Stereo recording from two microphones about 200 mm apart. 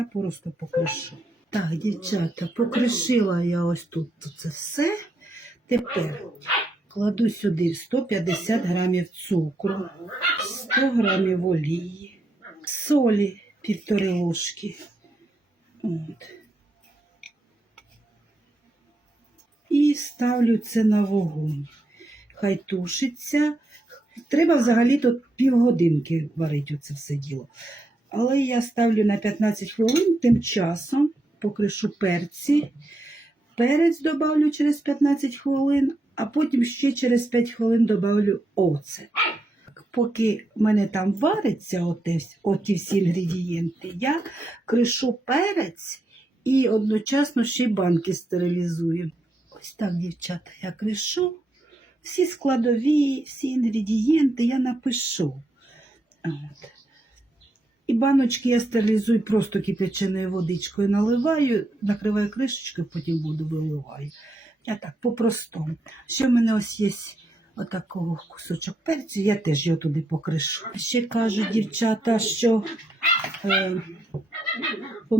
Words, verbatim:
просто покришу. Так, дівчата, покришила я ось тут це все. Тепер кладу сюди сто п'ятдесят грамів цукру, сто грамів олії, солі півтори ложки. От. І ставлю це на вогонь. Хай тушиться. Треба взагалі тут півгодинки варити оце все діло. Але я ставлю на п'ятнадцять хвилин, тим часом покришу перці. Перець добавлю через п'ятнадцять хвилин, а потім ще через п'ять хвилин добавлю оцет. Поки в мене там вариться оті всі інгредієнти, я кришу перець і одночасно ще й банки стерилізую. Ось так, дівчата, я кришу. Всі складові, всі інгредієнти я напишу. От. І баночки я стерилізую просто кип'яченою водичкою, наливаю, накриваю кришечкою, потім воду виливаю. Я так, по-простому. Ще в мене ось є отакого кусочок перцю, я теж його туди покришу. Ще кажуть дівчата, що е,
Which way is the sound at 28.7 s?
15° left (ahead or behind).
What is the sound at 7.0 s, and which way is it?
Speech, 15° left (ahead or behind).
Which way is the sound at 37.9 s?
15° left (ahead or behind).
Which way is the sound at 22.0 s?
15° left (ahead or behind).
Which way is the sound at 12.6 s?
10° left (ahead or behind).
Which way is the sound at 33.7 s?
15° left (ahead or behind).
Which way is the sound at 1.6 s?
15° left (ahead or behind).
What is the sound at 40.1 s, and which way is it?
Speech, 15° left (ahead or behind).